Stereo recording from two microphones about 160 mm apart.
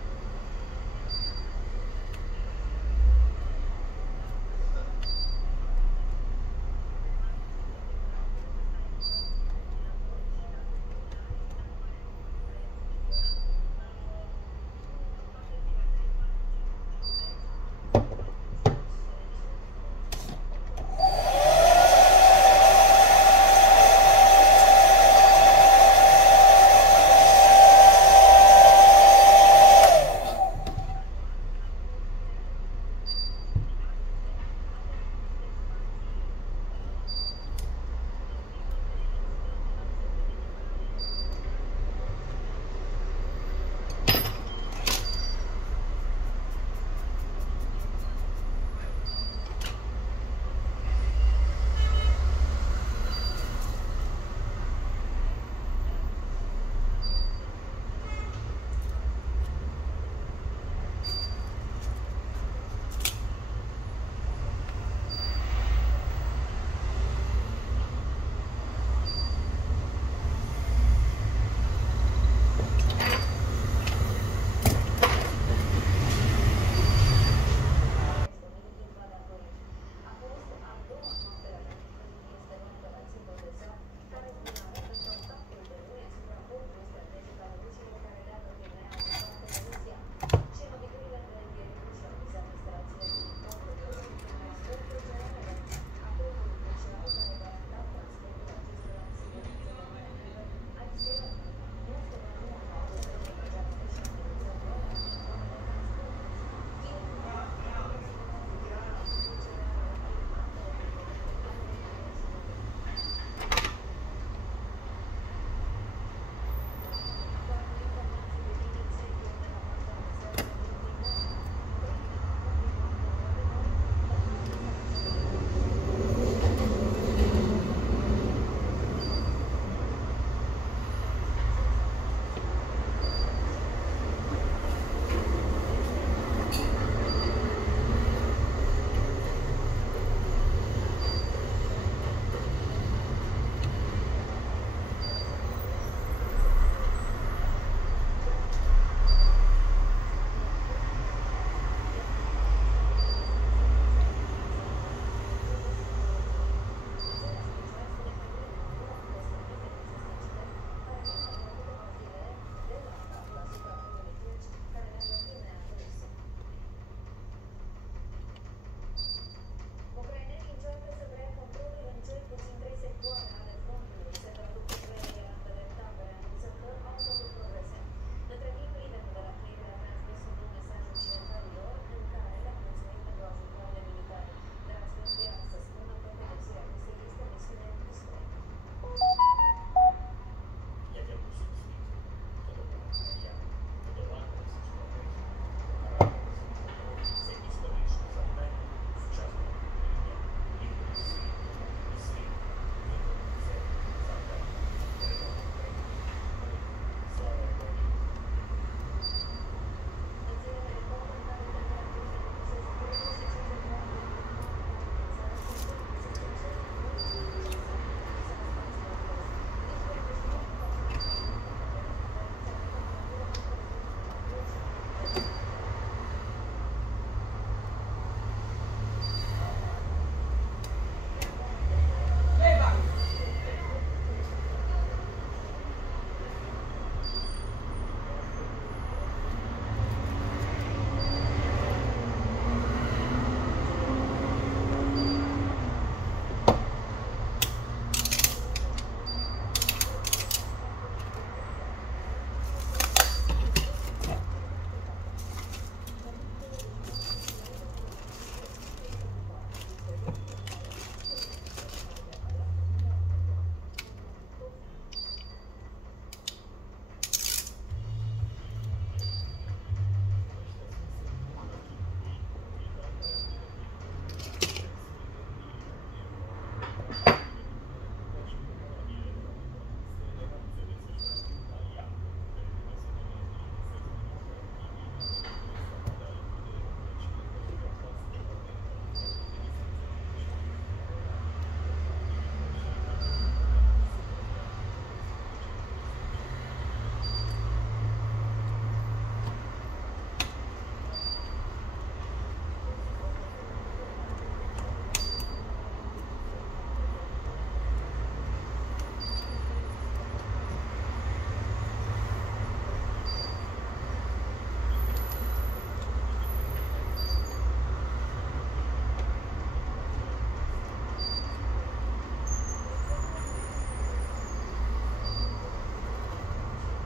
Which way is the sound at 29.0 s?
50° left (ahead or behind).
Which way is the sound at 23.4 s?
50° left (ahead or behind).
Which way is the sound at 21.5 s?
50° left (ahead or behind).